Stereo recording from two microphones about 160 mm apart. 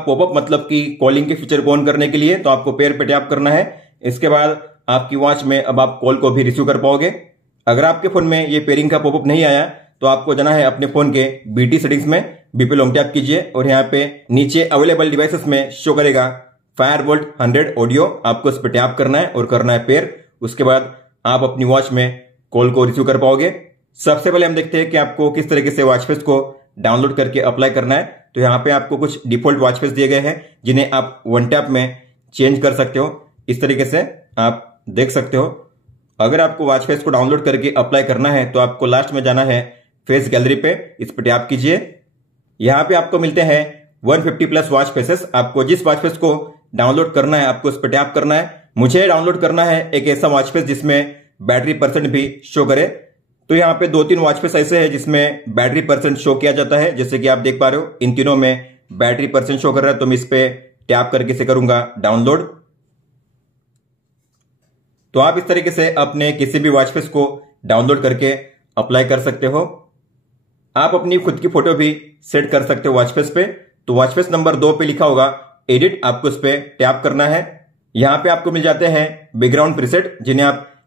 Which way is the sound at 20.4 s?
35° right (ahead or behind).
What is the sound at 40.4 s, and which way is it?
A man's voice, 40° right (ahead or behind).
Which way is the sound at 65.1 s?
40° right (ahead or behind).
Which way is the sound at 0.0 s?
35° right (ahead or behind).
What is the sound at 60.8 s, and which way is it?
Speech, 35° right (ahead or behind).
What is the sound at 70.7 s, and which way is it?
Speech, 35° right (ahead or behind).